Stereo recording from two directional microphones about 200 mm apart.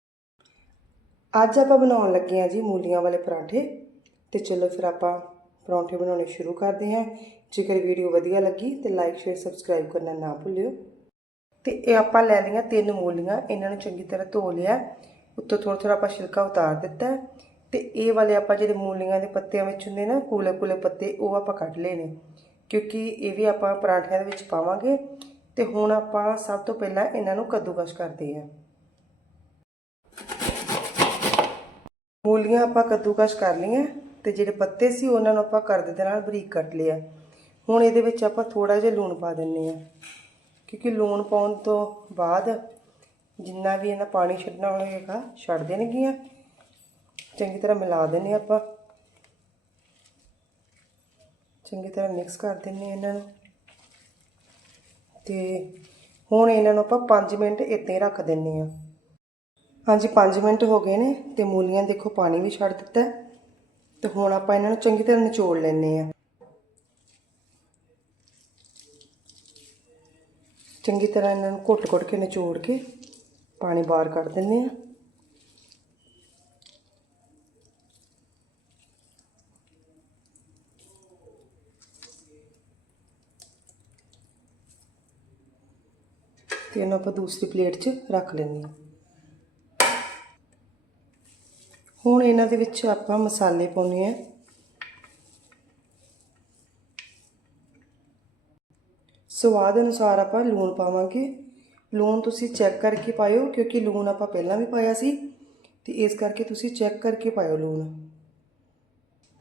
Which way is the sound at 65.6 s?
20° right (ahead or behind).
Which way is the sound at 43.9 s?
10° right (ahead or behind).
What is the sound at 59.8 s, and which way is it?
A woman's voice, 20° right (ahead or behind).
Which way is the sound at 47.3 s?
15° right (ahead or behind).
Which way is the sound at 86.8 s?
20° right (ahead or behind).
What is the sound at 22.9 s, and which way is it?
Speech, 10° right (ahead or behind).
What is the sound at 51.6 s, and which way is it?
Speech, 15° right (ahead or behind).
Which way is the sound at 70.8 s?
25° right (ahead or behind).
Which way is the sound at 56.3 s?
15° right (ahead or behind).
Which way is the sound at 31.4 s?
Centre (ahead or behind).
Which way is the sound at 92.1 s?
25° right (ahead or behind).